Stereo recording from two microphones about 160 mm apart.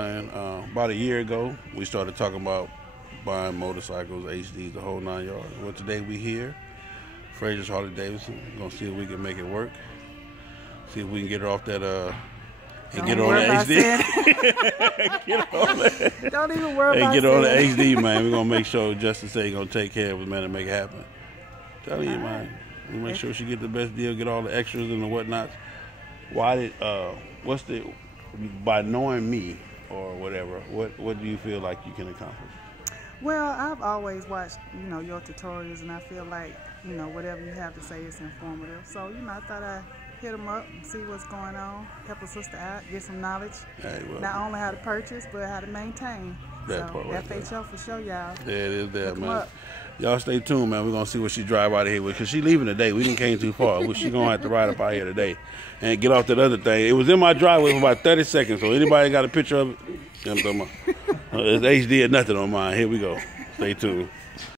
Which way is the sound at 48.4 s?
15° right (ahead or behind).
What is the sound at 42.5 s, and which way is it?
Speech, 15° left (ahead or behind).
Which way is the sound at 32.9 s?
20° left (ahead or behind).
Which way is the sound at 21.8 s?
10° right (ahead or behind).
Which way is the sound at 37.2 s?
15° left (ahead or behind).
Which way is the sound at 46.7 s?
15° right (ahead or behind).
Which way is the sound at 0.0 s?
15° right (ahead or behind).